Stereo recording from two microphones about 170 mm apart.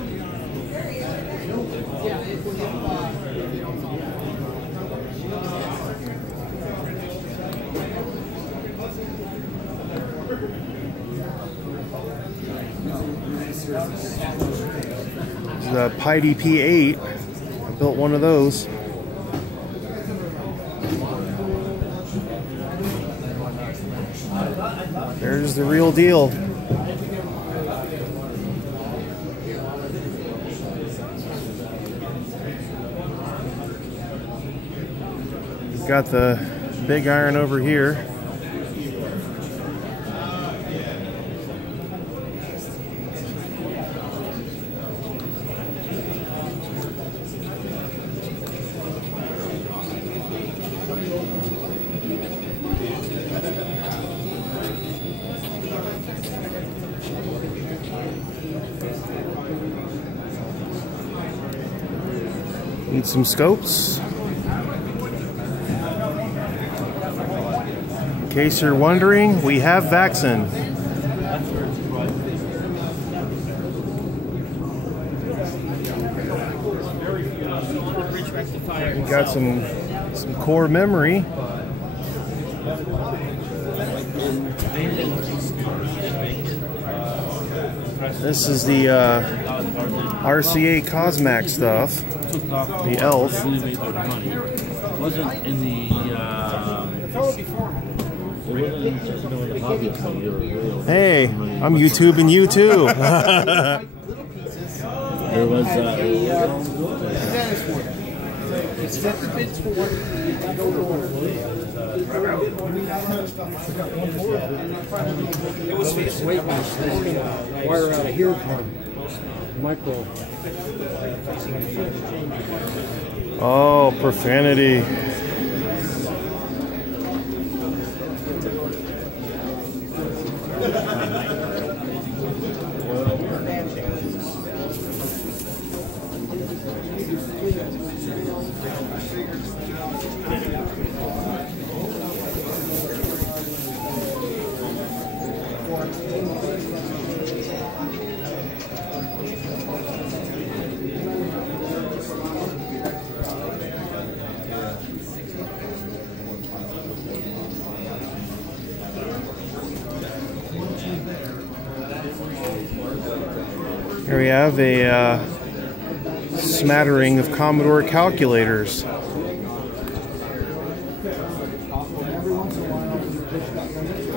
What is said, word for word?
The Piety P eight. I built one of those. There's the real deal. We've got the big iron over here. Need some scopes. In case you're wondering, we have Vaxxon. We got some some core memory. This is the uh, R C A Cosmac stuff. The Elf. Wasn't in the. Uh, hey, I'm YouTubing you too. There was. It was weight wire out of here from micro. Oh, profanity. Here we have a uh, smattering of Commodore calculators.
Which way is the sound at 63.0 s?
15° left (ahead or behind).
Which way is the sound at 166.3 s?
5° left (ahead or behind).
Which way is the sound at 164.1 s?
10° left (ahead or behind).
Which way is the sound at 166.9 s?
5° left (ahead or behind).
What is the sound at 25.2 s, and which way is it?
Speech, 10° left (ahead or behind).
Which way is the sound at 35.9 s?
10° left (ahead or behind).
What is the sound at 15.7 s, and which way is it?
Speech, 20° left (ahead or behind).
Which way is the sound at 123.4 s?
15° left (ahead or behind).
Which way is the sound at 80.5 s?
15° left (ahead or behind).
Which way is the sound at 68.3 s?
15° left (ahead or behind).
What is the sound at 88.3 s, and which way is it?
Speech, 25° left (ahead or behind).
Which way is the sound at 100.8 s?
25° left (ahead or behind).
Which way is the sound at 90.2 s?
15° left (ahead or behind).